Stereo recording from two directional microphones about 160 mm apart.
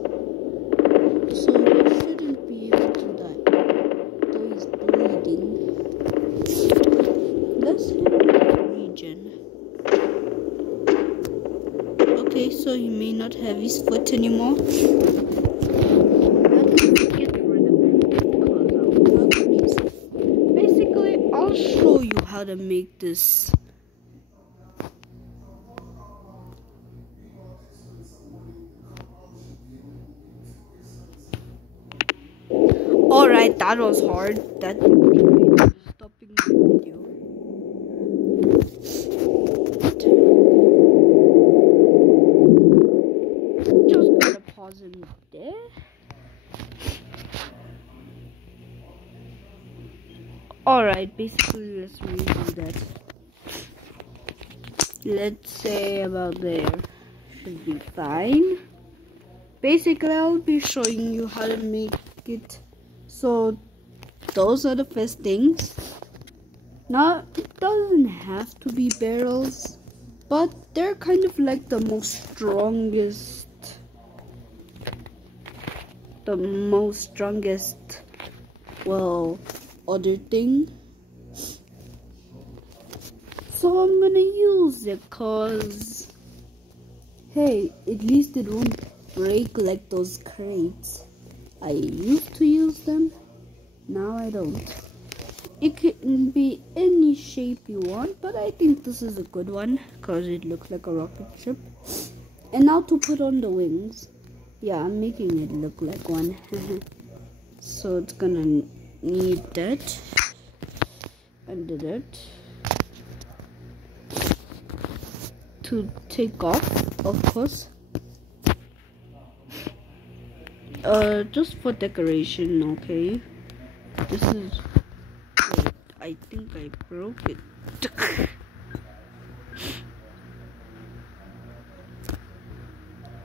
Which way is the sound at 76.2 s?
5° right (ahead or behind).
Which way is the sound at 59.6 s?
10° right (ahead or behind).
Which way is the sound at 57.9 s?
20° right (ahead or behind).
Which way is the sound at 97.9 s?
25° right (ahead or behind).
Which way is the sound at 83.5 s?
15° right (ahead or behind).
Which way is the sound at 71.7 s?
10° left (ahead or behind).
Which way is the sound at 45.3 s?
30° right (ahead or behind).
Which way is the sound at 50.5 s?
15° right (ahead or behind).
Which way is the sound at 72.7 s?
35° right (ahead or behind).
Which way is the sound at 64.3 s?
Centre (ahead or behind).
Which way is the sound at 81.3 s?
30° right (ahead or behind).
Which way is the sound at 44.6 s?
15° right (ahead or behind).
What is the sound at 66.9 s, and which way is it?
Speech, 15° right (ahead or behind).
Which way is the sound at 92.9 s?
25° right (ahead or behind).